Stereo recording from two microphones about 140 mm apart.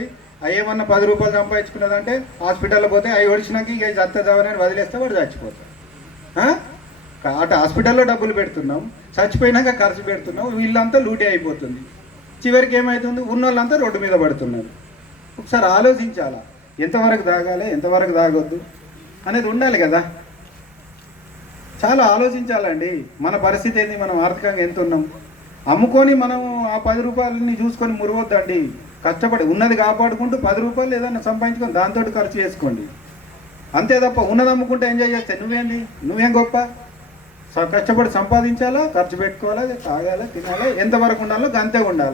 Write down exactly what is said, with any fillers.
అయ్యేమన్నా పది రూపాయలు సంపాదించుకున్నదంటే హాస్పిటల్లో పోతే అవి ఒడిచినాక ఇక చత్తదావని వదిలేస్తే వాడు చచ్చిపోతాడు. అటు హాస్పిటల్లో డబ్బులు పెడుతున్నాం, చచ్చిపోయినాక ఖర్చు పెడుతున్నాం, వీళ్ళంతా లూటీ అయిపోతుంది. చివరికి ఏమవుతుంది, ఉన్న వాళ్ళంతా రోడ్డు మీద పడుతున్నారు. ఒకసారి ఆలోచించాలా, ఎంతవరకు తాగాలి ఎంతవరకు తాగొద్దు అనేది ఉండాలి కదా. చాలా ఆలోచించాలండి. మన పరిస్థితి ఏంది, మనం ఆర్థికంగా ఎంత ఉన్నాం. అమ్ముకొని మనం ఆ పది రూపాయలని చూసుకొని మురవద్దండి. కష్టపడి ఉన్నది కాపాడుకుంటూ పది రూపాయలు ఏదైనా సంపాదించుకొని దాంతో ఖర్చు చేసుకోండి అంతే తప్ప ఉన్నది అమ్ముకుంటే ఎంజాయ్ చేస్తే నువ్వేంది, నువ్వేం గొప్ప. కష్టపడి సంపాదించాలా, ఖర్చు పెట్టుకోవాలా, తాగాలా, తినాలా, ఎంతవరకు ఉండాలో అంతే ఉండాలి.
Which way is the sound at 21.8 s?
55° left (ahead or behind).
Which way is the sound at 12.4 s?
45° left (ahead or behind).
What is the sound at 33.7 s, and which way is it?
Speech, 45° left (ahead or behind).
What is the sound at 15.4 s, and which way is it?
A man's voice, 45° left (ahead or behind).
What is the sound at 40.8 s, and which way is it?
Speech, 40° left (ahead or behind).